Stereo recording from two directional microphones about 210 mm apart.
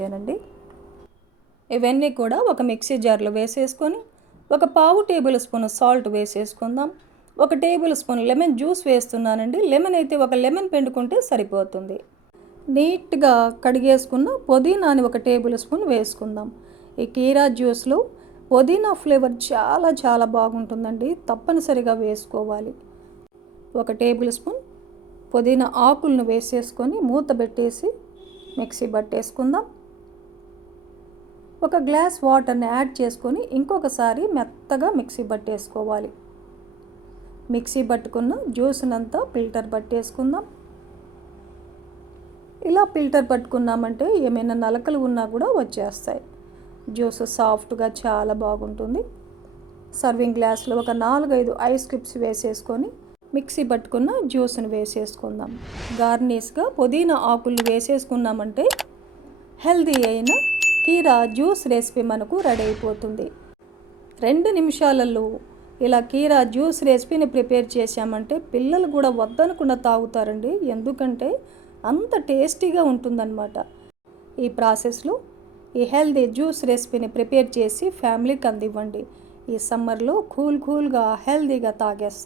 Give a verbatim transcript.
అండి. ఇవన్నీ కూడా ఒక మిక్సీ జార్లో వేసేసుకొని ఒక పావు టేబుల్ స్పూన్ సాల్ట్ వేసేసుకుందాం. ఒక టేబుల్ స్పూన్ లెమన్ జ్యూస్ వేస్తున్నానండి. లెమన్ అయితే ఒక లెమన్ పిండుకుంటే సరిపోతుంది. నీట్గా కడిగేసుకున్న పుదీనాని ఒక టేబుల్ స్పూన్ వేసుకుందాం. ఈ కీరా జ్యూస్లో పుదీనా ఫ్లేవర్ చాలా చాలా బాగుంటుందండి, తప్పనిసరిగా వేసుకోవాలి. ఒక టేబుల్ స్పూన్ పుదీనా ఆకులను వేసేసుకొని మూత పెట్టేసి మిక్సీ పట్టేసుకుందాం. ఒక గ్లాస్ వాటర్ని యాడ్ చేసుకొని ఇంకొకసారి మెత్తగా మిక్సీ పట్టేసుకోవాలి. మిక్సీ పట్టుకున్న జ్యూస్నంతా ఫిల్టర్ పట్టేసుకుందాం. ఇలా ఫిల్టర్ పట్టుకున్నామంటే ఏమైనా నలకలు ఉన్నా కూడా వచ్చేస్తాయి. జ్యూస్ సాఫ్ట్గా చాలా బాగుంటుంది. సర్వింగ్ గ్లాస్లో ఒక నాలుగైదు ఐస్ క్యూబ్స్ వేసేసుకొని మిక్సీ పట్టుకున్న జ్యూస్ని వేసేసుకుందాం. గార్నిష్గా పుదీనా ఆకులు వేసేసుకున్నామంటే హెల్దీ అయిన కీరా జ్యూస్ రెసిపీ మనకు రెడీ అయిపోతుంది. రెండు నిమిషాలలో ఇలా కీరా జ్యూస్ రెసిపీని ప్రిపేర్ చేసామంటే పిల్లలు కూడా వద్దనుకుండా తాగుతారండి, ఎందుకంటే అంత టేస్టీగా ఉంటుందన్నమాట. ఈ ప్రాసెస్లో ఈ హెల్దీ జ్యూస్ రెసిపీని ప్రిపేర్ చేసి ఫ్యామిలీకి అందివ్వండి. ఈ సమ్మర్లో కూల్ కూల్గా హెల్దీగా తాగేస్తాం.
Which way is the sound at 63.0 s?
30° right (ahead or behind).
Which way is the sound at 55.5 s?
Centre (ahead or behind).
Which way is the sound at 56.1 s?
25° right (ahead or behind).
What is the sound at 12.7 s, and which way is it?
A woman's voice, 30° right (ahead or behind).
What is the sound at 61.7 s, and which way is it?
A woman's voice, 25° right (ahead or behind).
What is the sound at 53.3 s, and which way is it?
Speech, 35° right (ahead or behind).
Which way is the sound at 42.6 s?
15° right (ahead or behind).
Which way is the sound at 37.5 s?
25° right (ahead or behind).